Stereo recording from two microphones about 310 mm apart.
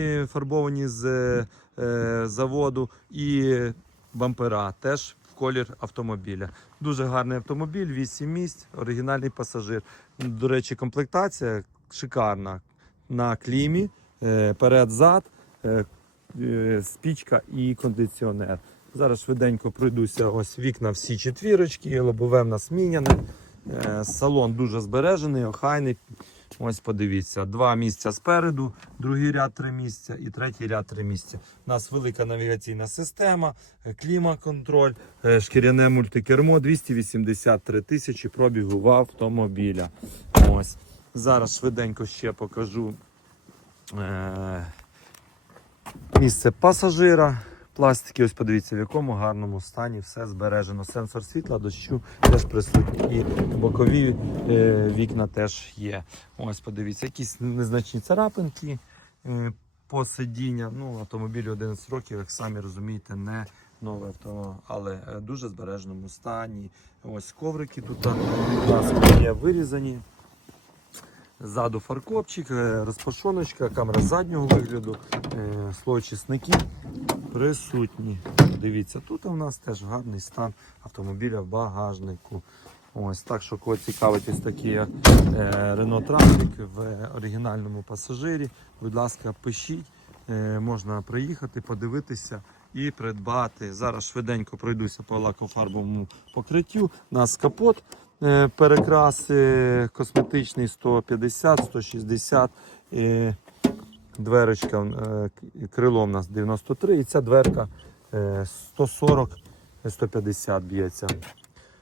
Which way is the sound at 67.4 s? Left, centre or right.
Centre.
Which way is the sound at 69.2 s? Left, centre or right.
Centre.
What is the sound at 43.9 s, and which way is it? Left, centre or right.
Speech, centre.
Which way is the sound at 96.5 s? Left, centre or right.
Right.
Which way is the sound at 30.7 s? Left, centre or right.
Centre.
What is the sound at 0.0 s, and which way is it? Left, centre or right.
Speech, centre.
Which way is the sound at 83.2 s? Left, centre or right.
Centre.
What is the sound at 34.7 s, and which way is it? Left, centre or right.
Speech, right.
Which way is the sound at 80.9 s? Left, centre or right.
Centre.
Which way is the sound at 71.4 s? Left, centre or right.
Centre.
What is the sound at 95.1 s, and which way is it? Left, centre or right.
Speech, right.